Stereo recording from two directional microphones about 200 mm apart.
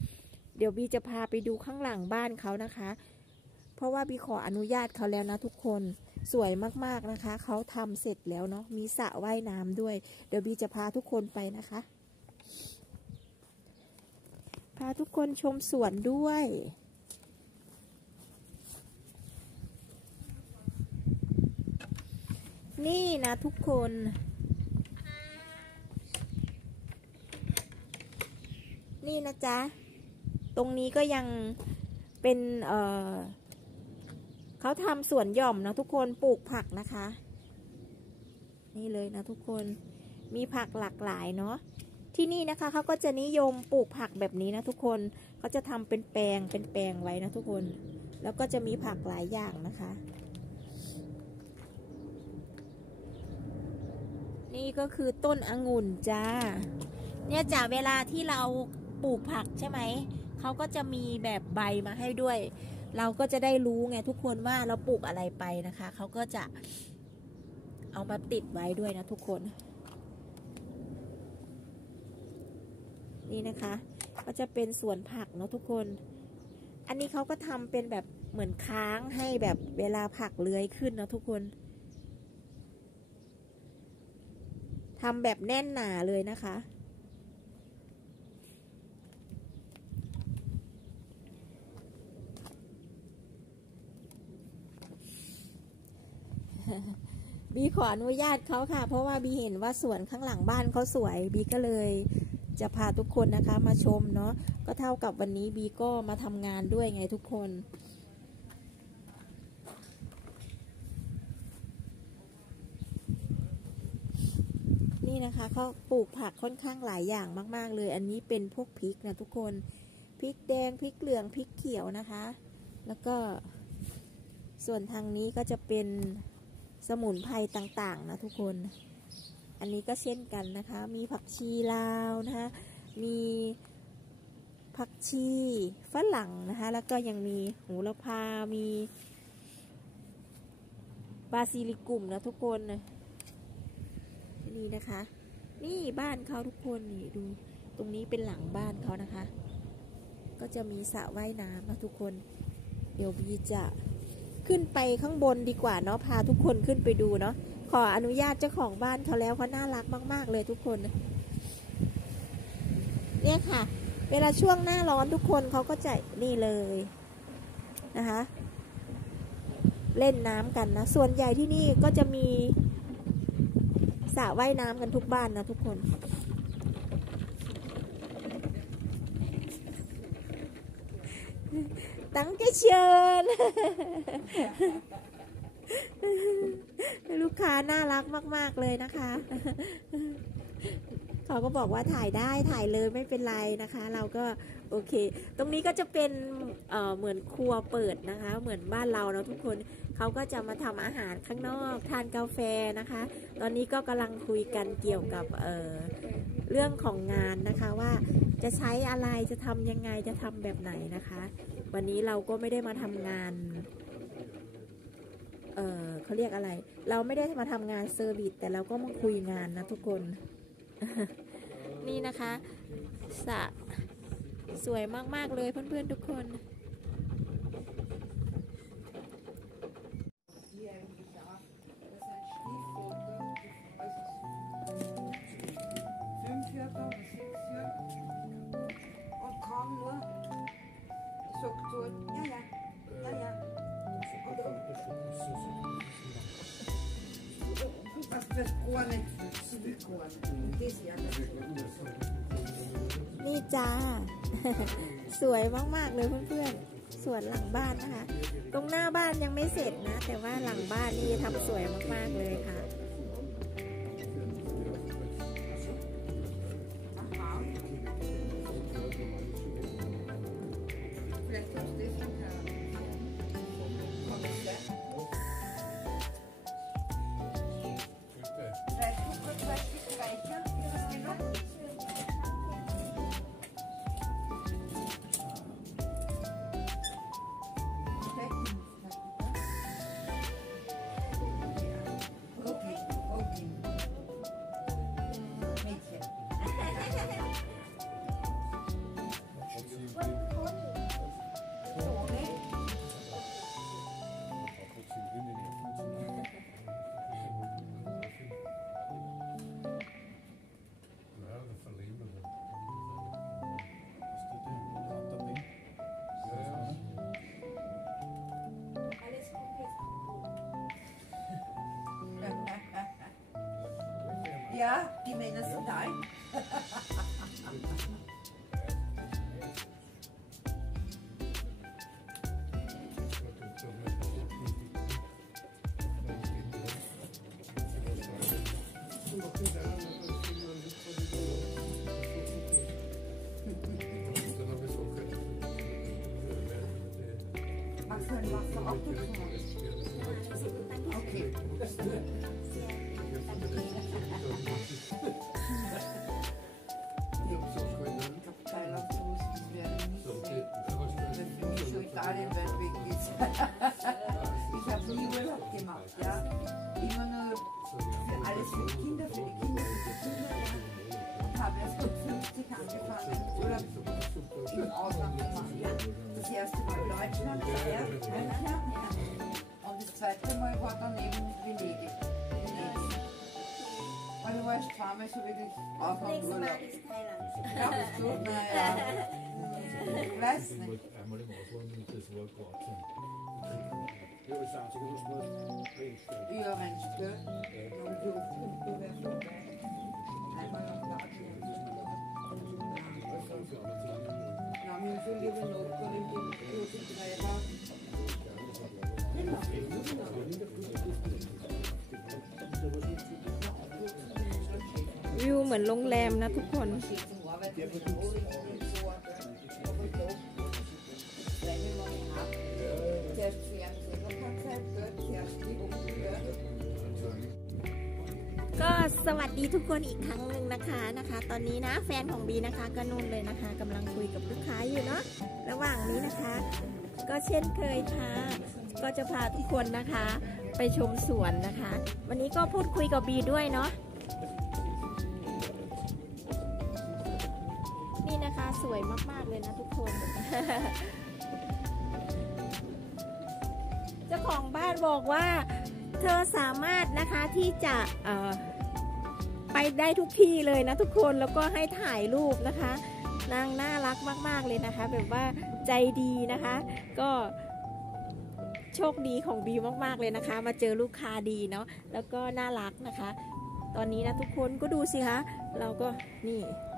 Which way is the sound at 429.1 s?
Centre (ahead or behind).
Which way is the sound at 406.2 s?
Centre (ahead or behind).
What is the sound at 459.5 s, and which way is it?
Speech, 5° left (ahead or behind).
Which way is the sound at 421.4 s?
Centre (ahead or behind).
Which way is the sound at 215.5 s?
10° left (ahead or behind).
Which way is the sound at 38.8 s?
10° left (ahead or behind).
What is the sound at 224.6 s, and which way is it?
A woman's voice, centre (ahead or behind).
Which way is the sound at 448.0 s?
5° right (ahead or behind).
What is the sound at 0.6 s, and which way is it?
Speech, 10° left (ahead or behind).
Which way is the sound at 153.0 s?
20° left (ahead or behind).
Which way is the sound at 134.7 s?
15° left (ahead or behind).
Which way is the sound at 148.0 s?
5° left (ahead or behind).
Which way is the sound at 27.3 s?
35° left (ahead or behind).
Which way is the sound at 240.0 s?
5° left (ahead or behind).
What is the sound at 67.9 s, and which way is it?
A woman's voice, centre (ahead or behind).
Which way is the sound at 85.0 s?
15° left (ahead or behind).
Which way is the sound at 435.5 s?
15° left (ahead or behind).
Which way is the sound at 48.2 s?
15° left (ahead or behind).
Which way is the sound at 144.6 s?
15° left (ahead or behind).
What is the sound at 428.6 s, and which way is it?
Music, 5° left (ahead or behind).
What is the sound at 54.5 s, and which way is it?
A woman's voice, 5° left (ahead or behind).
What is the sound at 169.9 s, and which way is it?
A woman's voice, 15° left (ahead or behind).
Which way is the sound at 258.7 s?
10° left (ahead or behind).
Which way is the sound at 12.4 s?
20° left (ahead or behind).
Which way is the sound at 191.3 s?
20° left (ahead or behind).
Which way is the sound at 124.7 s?
20° left (ahead or behind).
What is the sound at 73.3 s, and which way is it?
A woman's voice, 10° left (ahead or behind).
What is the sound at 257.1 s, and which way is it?
Speech, 15° left (ahead or behind).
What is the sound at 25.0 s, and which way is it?
Sheep, 50° left (ahead or behind).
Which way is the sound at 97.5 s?
20° left (ahead or behind).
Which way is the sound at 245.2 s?
Centre (ahead or behind).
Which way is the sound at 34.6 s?
10° left (ahead or behind).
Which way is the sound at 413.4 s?
Centre (ahead or behind).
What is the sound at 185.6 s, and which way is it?
Speech, 15° left (ahead or behind).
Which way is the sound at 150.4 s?
15° left (ahead or behind).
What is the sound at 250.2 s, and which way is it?
Speech, centre (ahead or behind).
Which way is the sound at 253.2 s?
15° left (ahead or behind).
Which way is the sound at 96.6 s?
20° left (ahead or behind).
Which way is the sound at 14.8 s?
10° left (ahead or behind).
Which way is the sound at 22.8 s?
10° left (ahead or behind).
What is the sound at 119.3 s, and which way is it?
A woman's voice, 15° left (ahead or behind).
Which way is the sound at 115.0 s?
20° left (ahead or behind).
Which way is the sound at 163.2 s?
20° left (ahead or behind).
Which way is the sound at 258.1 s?
Centre (ahead or behind).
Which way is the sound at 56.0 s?
5° left (ahead or behind).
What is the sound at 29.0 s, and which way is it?
Speech, 15° left (ahead or behind).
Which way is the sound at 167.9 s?
15° left (ahead or behind).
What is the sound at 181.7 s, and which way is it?
A woman's voice, 15° left (ahead or behind).